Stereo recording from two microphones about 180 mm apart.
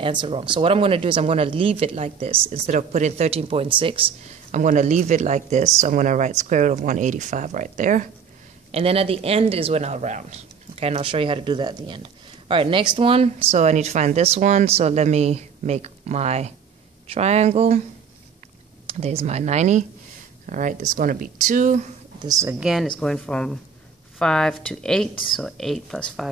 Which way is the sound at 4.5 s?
45° right (ahead or behind).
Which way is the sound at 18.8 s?
35° right (ahead or behind).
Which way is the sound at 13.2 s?
35° right (ahead or behind).